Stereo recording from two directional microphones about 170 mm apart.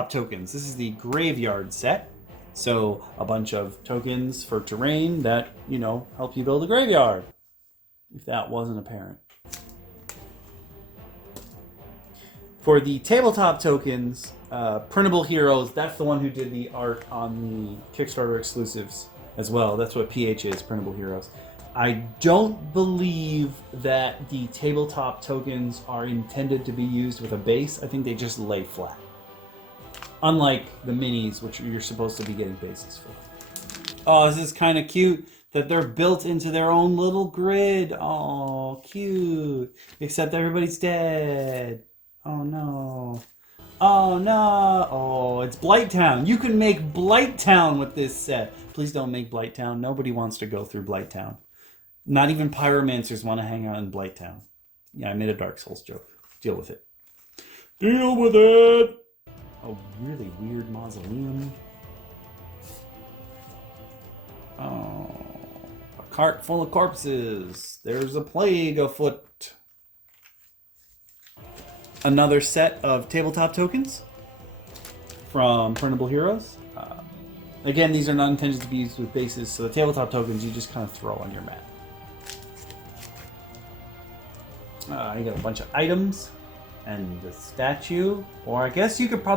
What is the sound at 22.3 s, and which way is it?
Speech, 30° right (ahead or behind).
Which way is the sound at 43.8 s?
35° right (ahead or behind).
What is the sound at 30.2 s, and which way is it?
Speech, 30° right (ahead or behind).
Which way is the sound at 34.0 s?
45° right (ahead or behind).